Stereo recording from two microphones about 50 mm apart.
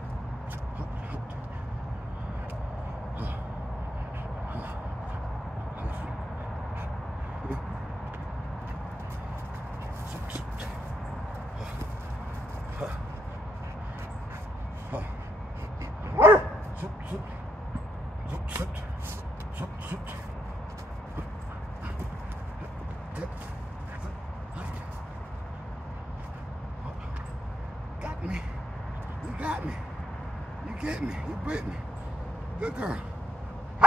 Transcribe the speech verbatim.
Got me. You got me. You get me. You bit me. Good girl.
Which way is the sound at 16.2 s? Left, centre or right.
Right.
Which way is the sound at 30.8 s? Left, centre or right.
Centre.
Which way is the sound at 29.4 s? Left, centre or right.
Right.